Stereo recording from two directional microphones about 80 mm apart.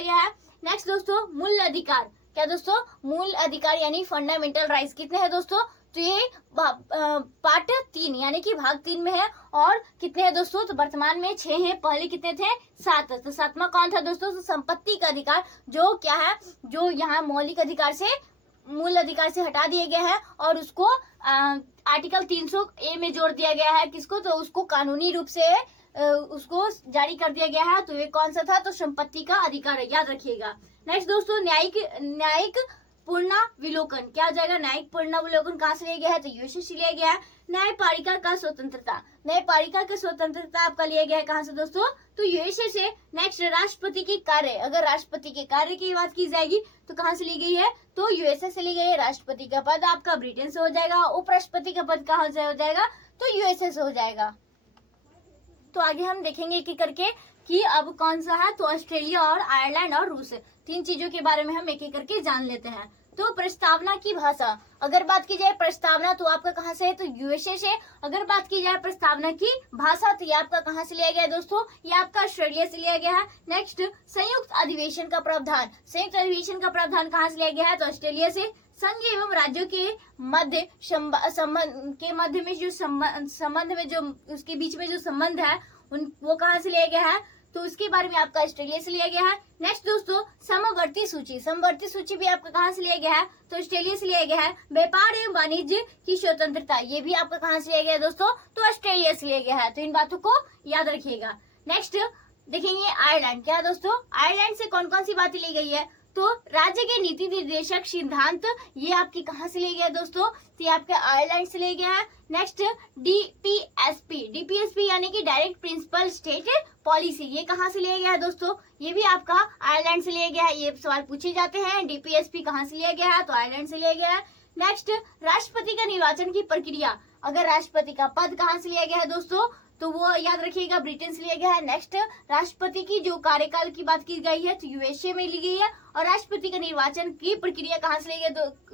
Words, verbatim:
यह है नेक्स्ट दोस्तों मूल अधिकार। क्या दोस्तों? मूल अधिकार यानी फंडामेंटल राइट्स कितने हैं दोस्तों? तो ये पार्ट तीन यानी कि भाग तीन में है। और कितने हैं दोस्तों? तो वर्तमान में छह हैं, पहले कितने थे? सात। तो सातवां कौन था दोस्तों? तो संपत्ति का अधिकार, जो क्या है, जो यहाँ मौलिक अधिकार से मूल अधिकार से हटा दिया गया है और उसको आ, आर्टिकल तीन सौ ए में जोड़ दिया गया है। किसको? तो उसको कानूनी रूप से आ, उसको जारी कर दिया गया है। तो ये कौन सा था? तो संपत्ति का अधिकार है, याद रखिएगा। नेक्स्ट दोस्तों न्यायिक न्यायिक पुनर्विलोकन। क्या हो जाएगा? न्यायिक पुनर्विलोकन कहाँ से लिया गया है? तो यूएसए से लिया गया है। न्यायपालिका का स्वतंत्रता, न्यायपालिका का स्वतंत्रता आपका लिया गया है कहाँ से दोस्तों? तो यूएसए से। नेक्स्ट राष्ट्रपति के कार्य, अगर राष्ट्रपति के कार्य की बात की जाएगी तो कहाँ से ली गई है? तो यूएसए से ली गई है। राष्ट्रपति का पद आपका ब्रिटेन से हो जाएगा। उपराष्ट्रपति का पद कहाँ से हो जाएगा? तो यूएसए से हो जाएगा। तो आगे हम देखेंगे एक एक करके कि अब कौन सा है। तो ऑस्ट्रेलिया और आयरलैंड और रूस, तीन चीजों के बारे में हम एक एक करके जान लेते हैं। तो प्रस्तावना की भाषा, अगर बात की जाए प्रस्तावना तो आपका कहाँ से है? तो यूएसए से। अगर बात की जाए प्रस्तावना की भाषा तो ये आपका कहाँ से लिया गया है दोस्तों? ये आपका ऑस्ट्रेलिया से लिया गया है। नेक्स्ट संयुक्त अधिवेशन का प्रावधान, संयुक्त अधिवेशन का प्रावधान कहाँ से लिया गया है? तो ऑस्ट्रेलिया से। संघ एवं राज्यों के मध्य संबंध के मध्य में जो संबंध में जो उसके बीच में जो संबंध है उन वो कहाँ से लिया गया है? तो उसके बारे में आपका ऑस्ट्रेलिया से लिया गया है। नेक्स्ट दोस्तों समवर्ती सूची, समवर्ती सूची भी आपका कहाँ से लिया गया है? तो ऑस्ट्रेलिया से लिया गया है। व्यापार एवं वाणिज्य की स्वतंत्रता, ये भी आपका कहाँ से लिया गया है दोस्तों? तो ऑस्ट्रेलिया से लिया गया है। तो इन बातों को याद रखिएगा। नेक्स्ट देखेंगे आयरलैंड। क्या दोस्तों? आयरलैंड से कौन कौन सी बातें ली गई है? तो राज्य के नीति निर्देशक सिद्धांत, ये आपकी कहाँ से लिया गया है दोस्तों? तो ये आपके आयरलैंड से लिया गया है। नेक्स्ट डीपीएसपी, डीपीएसपी यानी कि डायरेक्ट प्रिंसिपल स्टेट पॉलिसी, ये कहाँ से लिया गया है दोस्तों? ये भी आपका आयरलैंड से लिया गया है। ये सवाल पूछे जाते हैं, डीपीएसपी कहाँ से लिया गया है? तो आयरलैंड से लिया गया है। नेक्स्ट राष्ट्रपति का निर्वाचन की प्रक्रिया, अगर राष्ट्रपति का पद कहाँ से लिया गया है दोस्तों? तो वो याद रखिएगा ब्रिटेन से लिया गया है। नेक्स्ट राष्ट्रपति की जो कार्यकाल की बात की गई है तो यूएसए में ली गई है। और राष्ट्रपति का निर्वाचन की प्रक्रिया कहाँ से ली गई?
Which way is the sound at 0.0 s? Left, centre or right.
Left.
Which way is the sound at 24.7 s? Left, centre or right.
Left.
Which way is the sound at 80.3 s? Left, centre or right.
Left.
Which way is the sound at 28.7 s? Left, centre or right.
Left.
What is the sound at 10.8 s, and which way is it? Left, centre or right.
A woman's voice, left.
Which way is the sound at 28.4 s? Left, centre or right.
Left.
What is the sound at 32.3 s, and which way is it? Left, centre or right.
A woman's voice, left.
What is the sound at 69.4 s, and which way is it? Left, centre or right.
A child's voice, left.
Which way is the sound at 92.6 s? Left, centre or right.
Left.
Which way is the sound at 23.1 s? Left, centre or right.
Left.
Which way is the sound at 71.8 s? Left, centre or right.
Left.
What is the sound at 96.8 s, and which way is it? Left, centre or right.
A woman's voice, left.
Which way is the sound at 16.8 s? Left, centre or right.
Left.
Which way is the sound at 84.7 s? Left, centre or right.
Left.